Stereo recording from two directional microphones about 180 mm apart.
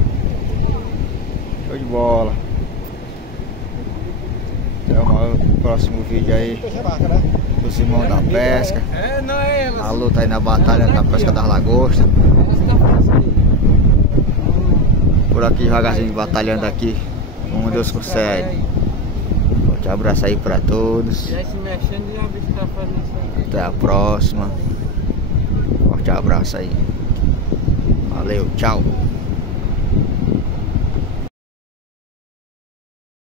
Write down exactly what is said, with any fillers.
Show de bola. Até o próximo vídeo aí dos irmãos da pesca. A luta aí na batalha da pesca das lagostas. Por aqui devagarzinho batalhando aqui. Como Deus consegue. Forte abraço aí pra todos. Até a próxima. Forte abraço aí. Valeu, tchau.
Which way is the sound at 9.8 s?
5° left (ahead or behind).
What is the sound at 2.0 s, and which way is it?
Speech, centre (ahead or behind).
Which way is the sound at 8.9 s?
65° left (ahead or behind).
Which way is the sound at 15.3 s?
5° left (ahead or behind).